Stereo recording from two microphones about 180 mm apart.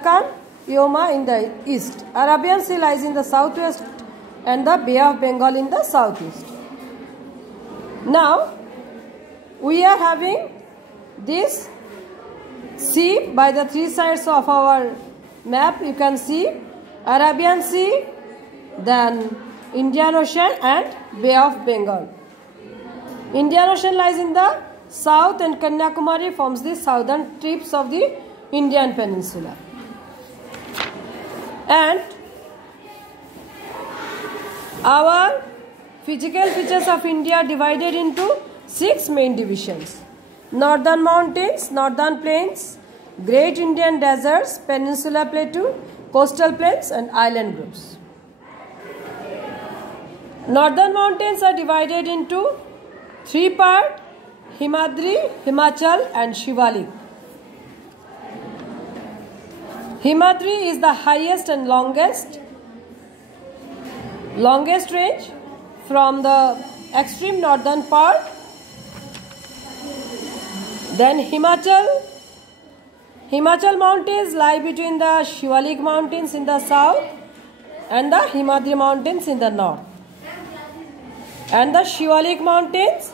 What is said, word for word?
Yoma in the east. Arabian Sea lies in the southwest and the Bay of Bengal in the southeast. Now, we are having this sea by the three sides of our map. You can see Arabian Sea, then Indian Ocean and Bay of Bengal. Indian Ocean lies in the south and Kanyakumari forms the southern tips of the Indian Peninsula. And our physical features of India are divided into six main divisions: Northern Mountains, Northern Plains, Great Indian Deserts, Peninsula Plateau, Coastal Plains and Island Groups. Northern Mountains are divided into three parts: Himadri, Himachal and Shivalik. Himadri is the highest and longest longest range from the extreme northern part. Then Himachal. Himachal mountains lie between the Shivalik mountains in the south and the Himadri mountains in the north. And the Shivalik mountains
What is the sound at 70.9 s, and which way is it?
A woman's voice, 40° right (ahead or behind).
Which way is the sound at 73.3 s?
30° right (ahead or behind).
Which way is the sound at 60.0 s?
30° right (ahead or behind).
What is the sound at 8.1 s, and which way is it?
A woman's voice, 25° right (ahead or behind).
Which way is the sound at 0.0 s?
15° right (ahead or behind).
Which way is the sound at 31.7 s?
25° right (ahead or behind).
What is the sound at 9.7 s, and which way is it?
A woman's voice, 20° right (ahead or behind).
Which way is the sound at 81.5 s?
35° right (ahead or behind).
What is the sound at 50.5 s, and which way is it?
A woman's voice, 30° right (ahead or behind).